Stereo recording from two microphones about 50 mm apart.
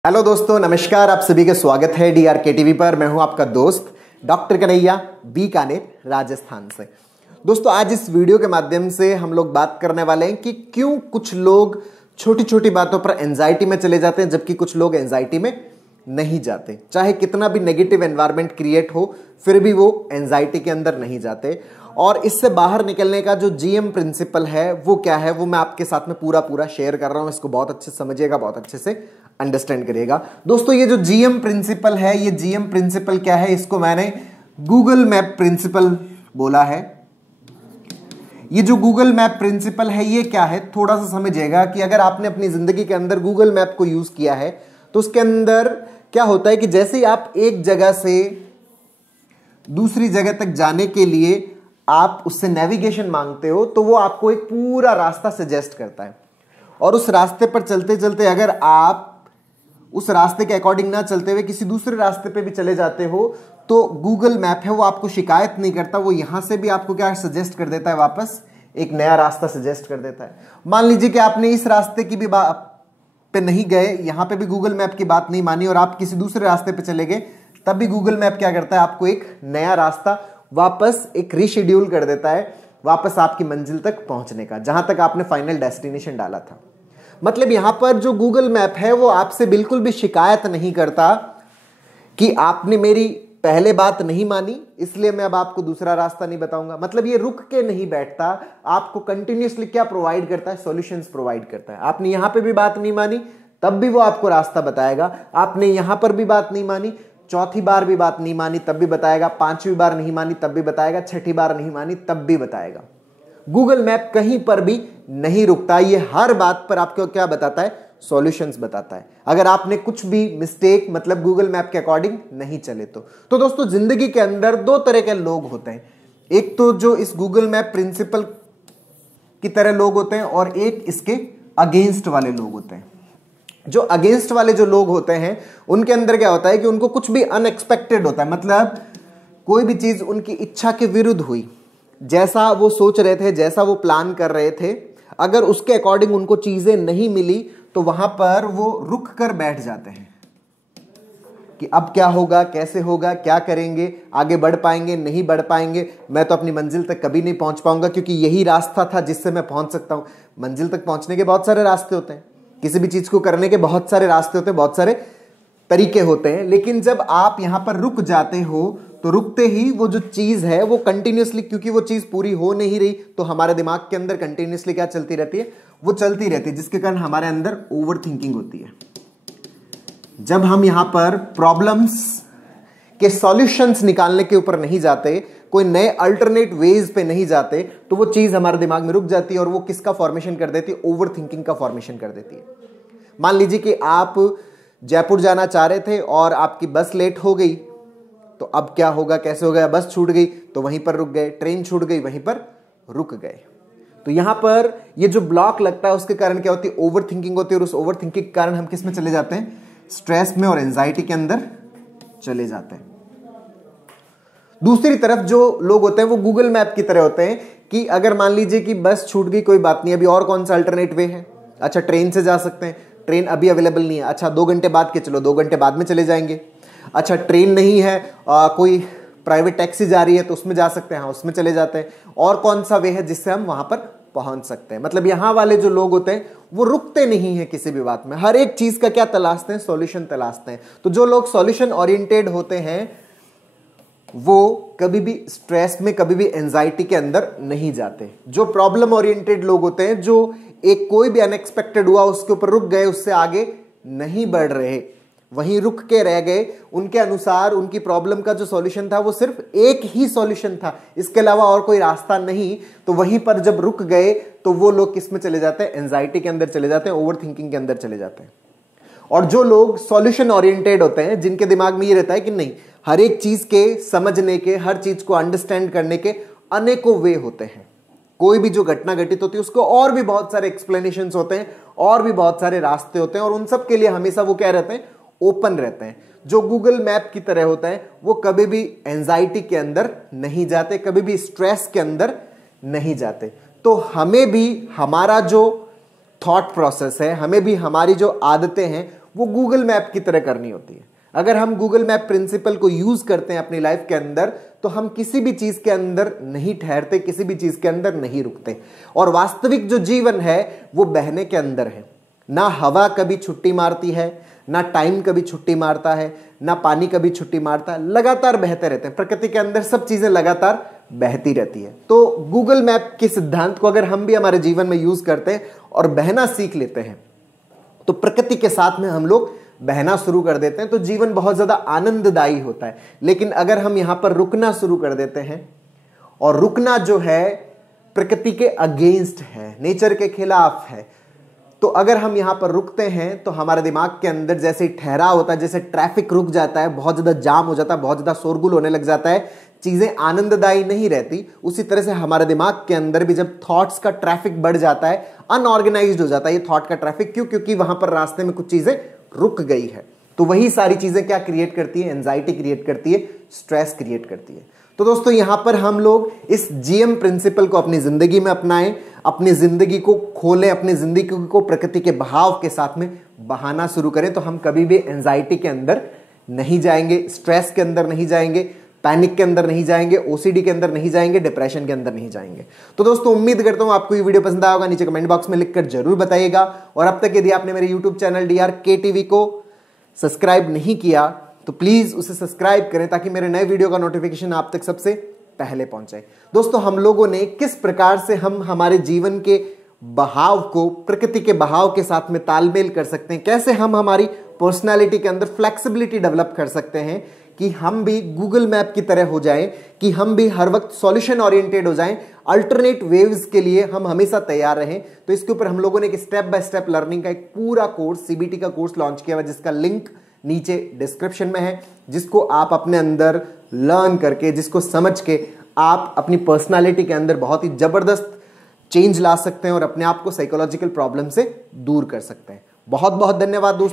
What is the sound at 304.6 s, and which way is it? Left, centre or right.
A woman's voice, centre.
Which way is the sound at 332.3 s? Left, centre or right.
Right.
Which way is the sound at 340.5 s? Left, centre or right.
Centre.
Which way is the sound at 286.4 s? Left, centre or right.
Left.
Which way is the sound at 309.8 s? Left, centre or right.
Centre.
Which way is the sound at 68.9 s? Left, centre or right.
Left.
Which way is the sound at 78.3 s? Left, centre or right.
Centre.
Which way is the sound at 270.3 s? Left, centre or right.
Right.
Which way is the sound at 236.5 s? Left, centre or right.
Centre.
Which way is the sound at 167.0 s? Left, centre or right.
Centre.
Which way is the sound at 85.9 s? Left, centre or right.
Centre.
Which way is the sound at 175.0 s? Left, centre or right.
Right.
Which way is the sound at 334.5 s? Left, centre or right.
Centre.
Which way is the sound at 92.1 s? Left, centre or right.
Centre.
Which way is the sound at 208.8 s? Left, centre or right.
Centre.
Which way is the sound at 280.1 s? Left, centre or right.
Centre.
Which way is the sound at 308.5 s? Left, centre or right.
Centre.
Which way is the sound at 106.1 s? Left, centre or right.
Centre.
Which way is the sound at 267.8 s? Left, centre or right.
Centre.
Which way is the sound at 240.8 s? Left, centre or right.
Centre.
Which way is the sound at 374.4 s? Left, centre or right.
Right.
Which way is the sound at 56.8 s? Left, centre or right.
Centre.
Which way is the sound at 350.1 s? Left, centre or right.
Centre.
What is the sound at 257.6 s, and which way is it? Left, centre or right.
Speech, centre.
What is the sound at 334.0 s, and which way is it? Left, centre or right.
A woman's voice, right.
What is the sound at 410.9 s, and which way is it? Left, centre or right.
Speech, centre.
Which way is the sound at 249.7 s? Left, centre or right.
Centre.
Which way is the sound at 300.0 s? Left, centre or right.
Right.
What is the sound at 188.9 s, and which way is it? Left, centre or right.
Speech, centre.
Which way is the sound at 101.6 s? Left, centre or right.
Right.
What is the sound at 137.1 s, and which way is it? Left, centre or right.
Speech, centre.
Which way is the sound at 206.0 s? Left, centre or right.
Centre.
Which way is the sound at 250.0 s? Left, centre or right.
Right.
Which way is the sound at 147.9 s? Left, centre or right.
Centre.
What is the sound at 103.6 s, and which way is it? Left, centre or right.
Speech, left.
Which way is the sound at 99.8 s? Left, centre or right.
Centre.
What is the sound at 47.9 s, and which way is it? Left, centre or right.
Speech, centre.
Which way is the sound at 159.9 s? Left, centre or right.
Centre.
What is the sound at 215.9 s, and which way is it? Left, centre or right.
Speech, centre.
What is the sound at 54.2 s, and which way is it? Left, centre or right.
Speech, left.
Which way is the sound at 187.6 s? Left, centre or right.
Right.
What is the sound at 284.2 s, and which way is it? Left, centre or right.
Speech, centre.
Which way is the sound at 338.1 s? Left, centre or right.
Right.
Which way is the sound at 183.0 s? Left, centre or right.
Centre.